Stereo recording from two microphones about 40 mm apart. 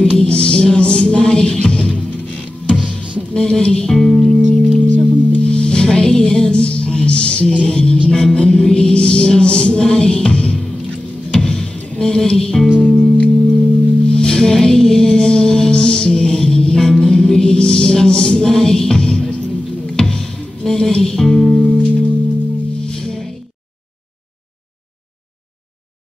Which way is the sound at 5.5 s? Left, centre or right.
Left.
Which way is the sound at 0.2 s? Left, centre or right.
Left.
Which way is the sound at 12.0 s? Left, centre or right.
Centre.